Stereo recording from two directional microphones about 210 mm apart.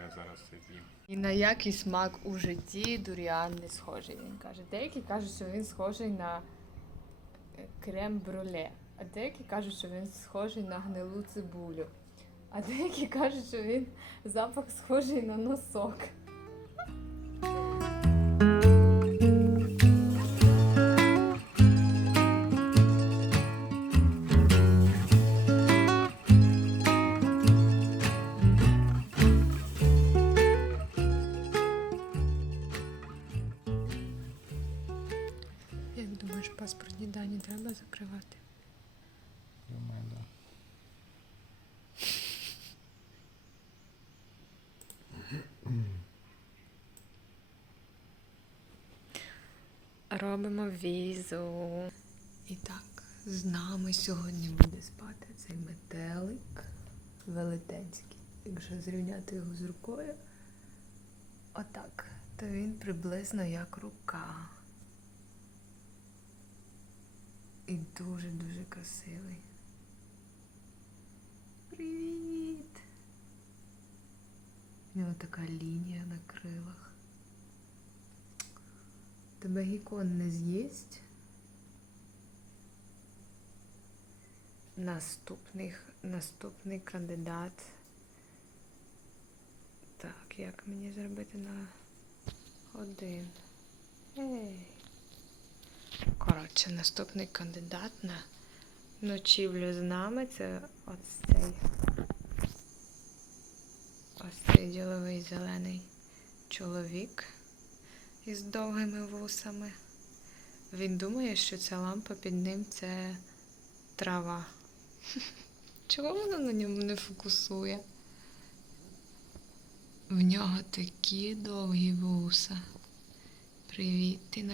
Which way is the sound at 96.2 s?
10° right (ahead or behind).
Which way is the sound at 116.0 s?
5° left (ahead or behind).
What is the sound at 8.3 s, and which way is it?
A woman's voice, 5° right (ahead or behind).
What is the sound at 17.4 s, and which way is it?
Music, centre (ahead or behind).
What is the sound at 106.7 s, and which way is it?
Speech, 5° left (ahead or behind).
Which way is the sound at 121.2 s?
Centre (ahead or behind).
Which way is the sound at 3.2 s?
20° right (ahead or behind).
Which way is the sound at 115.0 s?
10° left (ahead or behind).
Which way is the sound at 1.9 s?
15° right (ahead or behind).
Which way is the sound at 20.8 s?
Centre (ahead or behind).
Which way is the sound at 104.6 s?
5° right (ahead or behind).